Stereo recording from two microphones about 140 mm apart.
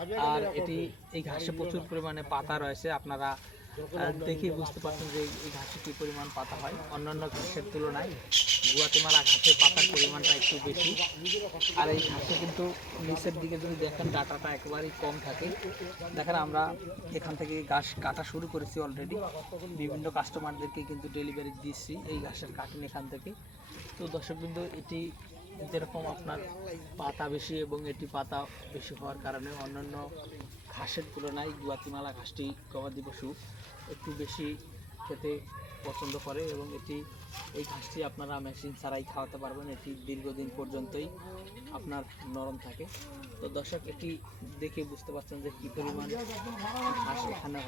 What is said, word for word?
আর এটি এই ঘাসে প্রচুর পরিমাণে পাতা রয়েছে, আপনারা দেখি বুঝতে পারছেন যে এই ঘাসে কী পরিমাণ পাতা হয়। অন্যান্য ঘাসের তুলনায় গুয়াতেমালা ঘাসের পাতার পরিমাণটা একটু বেশি। আর এই ঘাসে কিন্তু নিচের দিকে যদি দেখেন ডাটাটা একেবারেই কম থাকে। দেখেন আমরা এখান থেকে ঘাস কাটা শুরু করেছি অলরেডি, বিভিন্ন কাস্টমারদেরকে কিন্তু ডেলিভারি দিচ্ছি এই ঘাসের কাটিং এখান থেকে। তো দর্শকবৃন্দ, এটি যেরকম আপনার পাতা বেশি এবং এটি পাতা বেশি হওয়ার কারণে অন্যান্য ঘাসের তুলনায় গুয়াতেমালা ঘাসটি গবাদি পশু একটু বেশি খেতে পছন্দ করে এবং এটি এই ঘাসটি আপনারা মেশিন ছাড়াই খাওয়াতে পারবেন। এটি দীর্ঘদিন পর্যন্তই আপনার নরম থাকে। তো দর্শক, এটি দেখে বুঝতে পারছেন যে কী পরিমাণ ঘাস এখানে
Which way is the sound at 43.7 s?
75° left (ahead or behind).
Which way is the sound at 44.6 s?
50° left (ahead or behind).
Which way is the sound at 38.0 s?
45° left (ahead or behind).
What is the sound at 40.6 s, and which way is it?
Speech, 30° left (ahead or behind).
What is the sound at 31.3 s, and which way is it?
Speech, 35° right (ahead or behind).